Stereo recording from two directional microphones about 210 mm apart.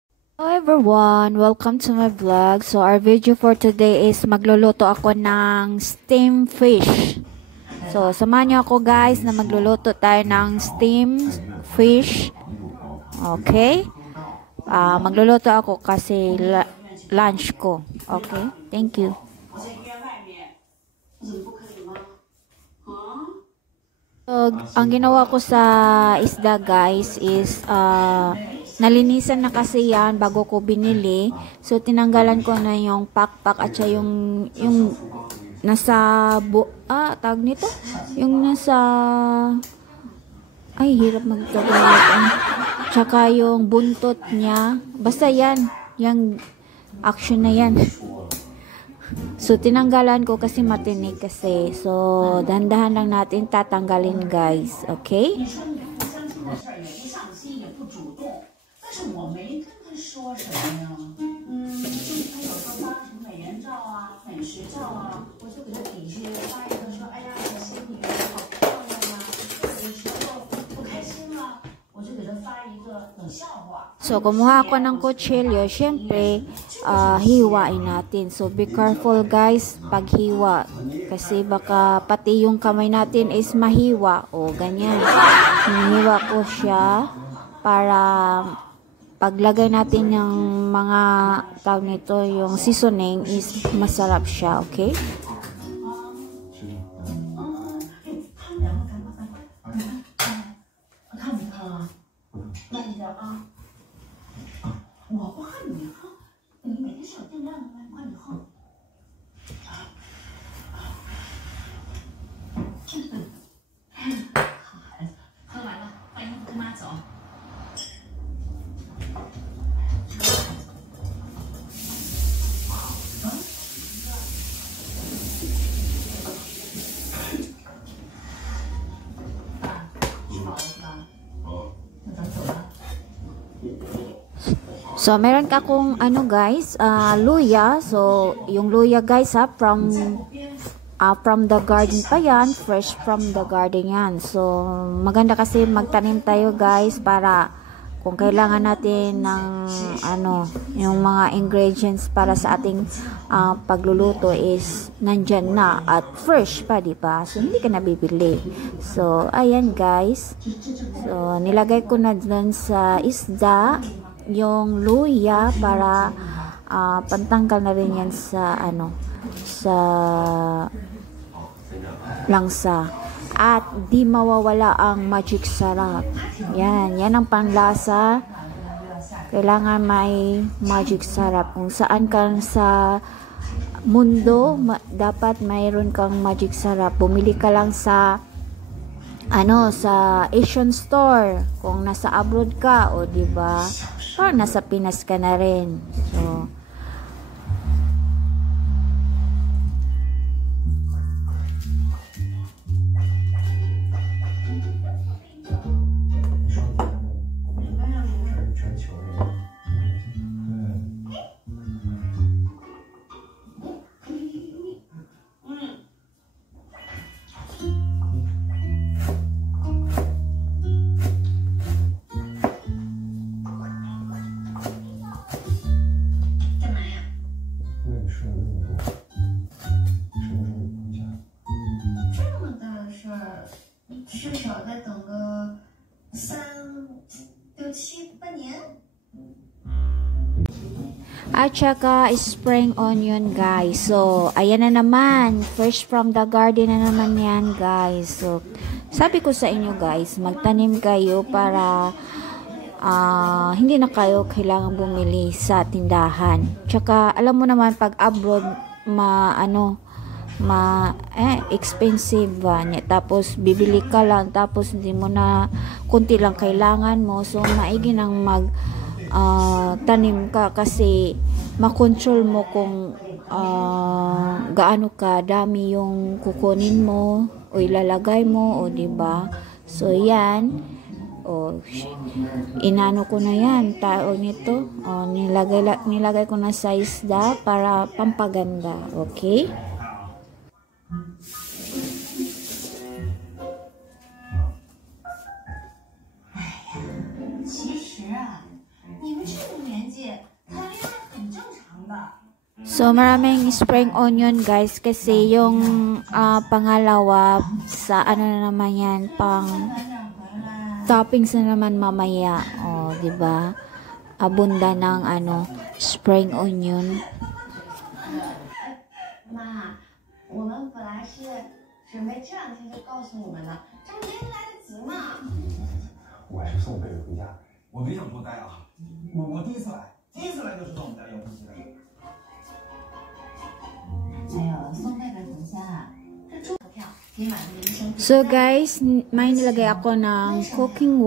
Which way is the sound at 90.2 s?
25° right (ahead or behind).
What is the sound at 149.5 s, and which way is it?
A woman's voice, 20° right (ahead or behind).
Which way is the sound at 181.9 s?
30° right (ahead or behind).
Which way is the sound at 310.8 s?
40° right (ahead or behind).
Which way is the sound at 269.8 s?
35° right (ahead or behind).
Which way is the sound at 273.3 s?
30° right (ahead or behind).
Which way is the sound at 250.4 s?
35° right (ahead or behind).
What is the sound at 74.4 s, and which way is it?
A woman's voice, 40° right (ahead or behind).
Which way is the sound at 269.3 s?
20° right (ahead or behind).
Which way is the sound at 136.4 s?
40° right (ahead or behind).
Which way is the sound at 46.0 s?
40° right (ahead or behind).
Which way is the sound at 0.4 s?
45° right (ahead or behind).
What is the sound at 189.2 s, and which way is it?
A woman's voice, 35° right (ahead or behind).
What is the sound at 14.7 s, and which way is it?
A woman's voice, 45° right (ahead or behind).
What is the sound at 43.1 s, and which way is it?
A woman's voice, 35° right (ahead or behind).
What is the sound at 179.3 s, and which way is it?
A woman's voice, 35° right (ahead or behind).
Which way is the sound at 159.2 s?
30° right (ahead or behind).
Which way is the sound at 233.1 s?
25° right (ahead or behind).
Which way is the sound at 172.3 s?
30° right (ahead or behind).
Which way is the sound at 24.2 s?
45° right (ahead or behind).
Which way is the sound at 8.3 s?
45° right (ahead or behind).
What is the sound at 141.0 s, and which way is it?
A woman's voice, 40° right (ahead or behind).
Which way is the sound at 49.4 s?
35° right (ahead or behind).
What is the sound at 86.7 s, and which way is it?
A woman's voice, 35° right (ahead or behind).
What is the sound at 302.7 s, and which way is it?
A woman's voice, 45° right (ahead or behind).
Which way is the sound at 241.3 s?
35° right (ahead or behind).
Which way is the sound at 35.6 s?
45° right (ahead or behind).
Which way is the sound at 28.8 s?
45° right (ahead or behind).